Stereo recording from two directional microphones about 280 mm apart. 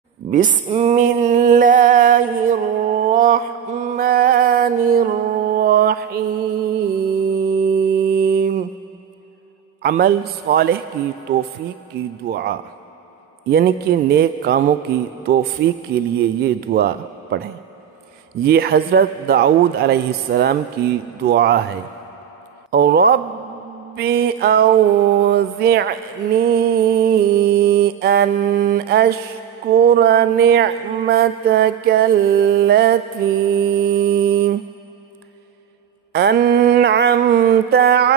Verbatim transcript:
बिस्मिल्लाहिर्रहमानिर्रहीम। अमल सालेह की तौफीक की दुआ, यानी कि नेक कामों की तौफीक के लिए ये दुआ पढ़ें। ये हज़रत दाऊद अलैहिस्सलाम की दुआ है। रब्बी औज़िअनी अन अश्कुरा निअमतकल्लती अनअमत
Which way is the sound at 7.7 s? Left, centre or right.
Right.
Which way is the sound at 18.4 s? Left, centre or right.
Right.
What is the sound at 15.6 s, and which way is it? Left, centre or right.
A man's voice, right.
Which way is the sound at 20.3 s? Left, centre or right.
Right.